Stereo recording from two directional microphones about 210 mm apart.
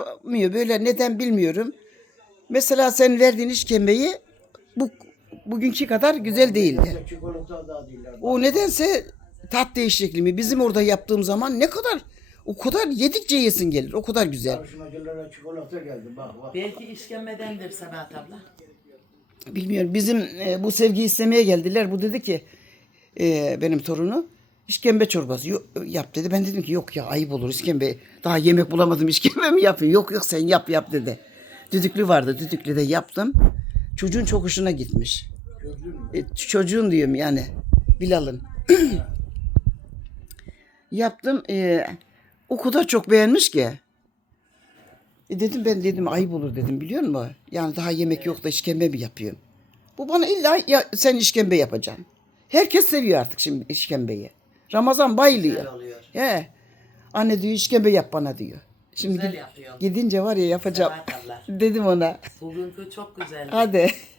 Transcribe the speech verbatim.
Böyle neden bilmiyorum. Mesela sen verdiğin işkembeyi bu bugünkü kadar güzel değildi. O nedense tat değişikliği. Bizim orada yaptığım zaman ne kadar o kadar yedikçe yesin gelir. O kadar güzel. Çikolata geldi. Bak, bak. Belki işkembedendir Sabahat abla. Bilmiyorum. Bizim e, bu Sevgi istemeye geldiler. Bu dedi ki e, benim torunu işkembe çorbası yap dedi. Ben dedim ki yok ya ayıp olur işkembe. Daha yemek bulamadım işkembe mi yapayım? Yok yok sen yap yap dedi. Düdüklü vardı. Düdüklü de yaptım. Çocuğun çok hoşuna gitmiş. E, çocuğun diyorum yani. Bilal'ın. Yaptım. E, o kadar çok beğenmiş ki. E dedim ben dedim ayıp olur dedim biliyor musun? Yani daha yemek yok da işkembe mi yapıyorum? Bu bana illa ya, sen işkembe yapacaksın. Herkes seviyor artık şimdi işkembeyi. Ramazan bayılıyor. He. Anne diyor işkembe yap bana diyor. Şimdi gidince var ya yapacağım. Dedim ona. Bugünkü çok güzel. Hadi.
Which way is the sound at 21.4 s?
10° right (ahead or behind).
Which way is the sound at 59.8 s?
15° right (ahead or behind).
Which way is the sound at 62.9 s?
5° left (ahead or behind).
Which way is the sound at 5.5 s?
10° right (ahead or behind).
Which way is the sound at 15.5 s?
15° right (ahead or behind).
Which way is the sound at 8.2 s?
Centre (ahead or behind).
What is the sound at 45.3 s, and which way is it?
Speech, 15° right (ahead or behind).